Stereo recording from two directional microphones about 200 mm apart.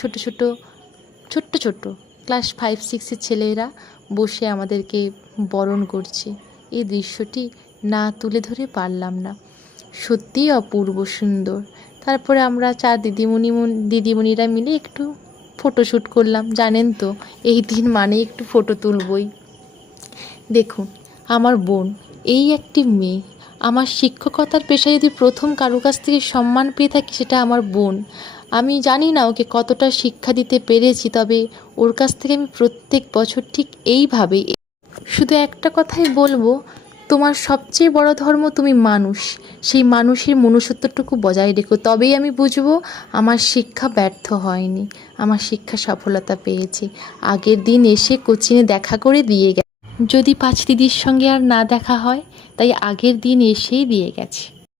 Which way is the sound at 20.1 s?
15° left (ahead or behind).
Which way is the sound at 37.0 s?
15° left (ahead or behind).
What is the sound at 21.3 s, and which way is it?
A woman's voice, 20° left (ahead or behind).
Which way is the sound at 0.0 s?
20° left (ahead or behind).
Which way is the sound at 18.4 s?
10° left (ahead or behind).